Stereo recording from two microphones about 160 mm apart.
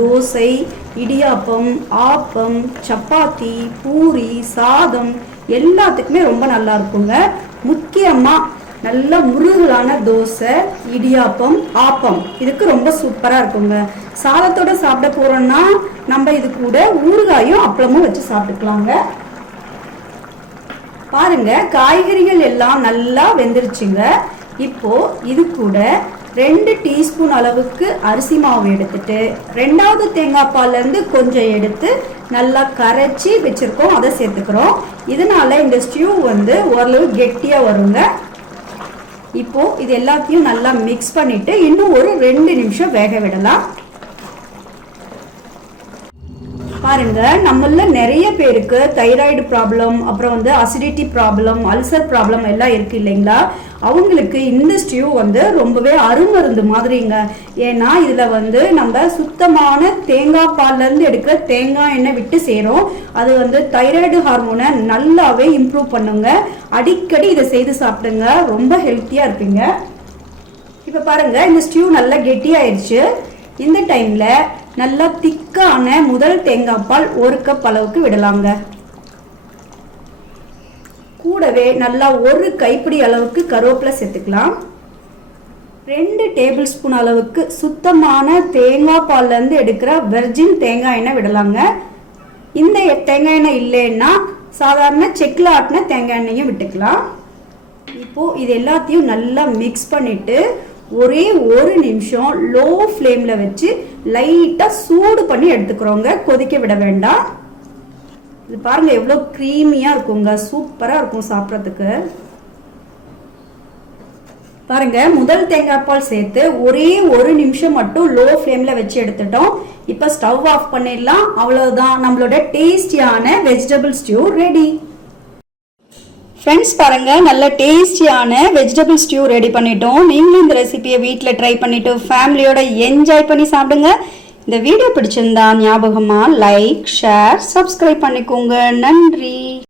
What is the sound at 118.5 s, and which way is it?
A woman's voice, 55° right (ahead or behind).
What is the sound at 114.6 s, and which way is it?
A woman's voice, 60° right (ahead or behind).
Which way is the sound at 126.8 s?
Centre (ahead or behind).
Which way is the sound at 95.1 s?
60° right (ahead or behind).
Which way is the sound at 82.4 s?
65° right (ahead or behind).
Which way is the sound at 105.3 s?
60° right (ahead or behind).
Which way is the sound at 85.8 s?
55° right (ahead or behind).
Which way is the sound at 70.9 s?
60° right (ahead or behind).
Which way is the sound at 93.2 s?
55° right (ahead or behind).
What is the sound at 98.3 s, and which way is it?
A woman's voice, 55° right (ahead or behind).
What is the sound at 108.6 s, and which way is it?
A woman's voice, 65° right (ahead or behind).